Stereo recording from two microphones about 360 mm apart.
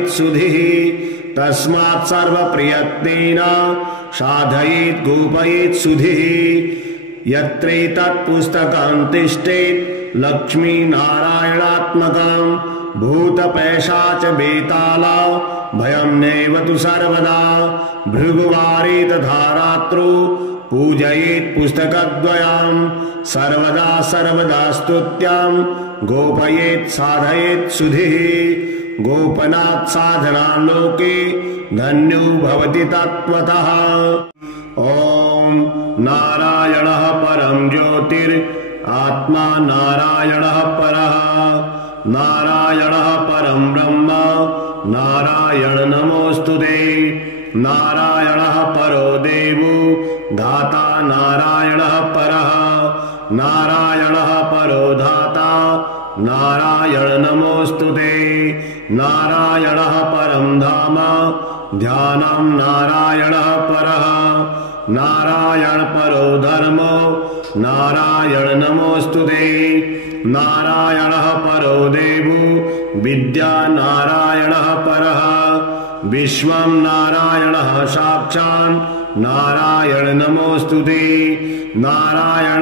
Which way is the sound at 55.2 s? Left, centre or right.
Right.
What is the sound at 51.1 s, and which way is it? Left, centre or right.
Mantra, right.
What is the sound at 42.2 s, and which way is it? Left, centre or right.
Mantra, right.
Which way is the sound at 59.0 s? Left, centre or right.
Right.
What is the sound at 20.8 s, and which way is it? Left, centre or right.
Mantra, right.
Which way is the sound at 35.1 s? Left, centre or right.
Right.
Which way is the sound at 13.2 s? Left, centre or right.
Right.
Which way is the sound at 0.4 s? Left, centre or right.
Right.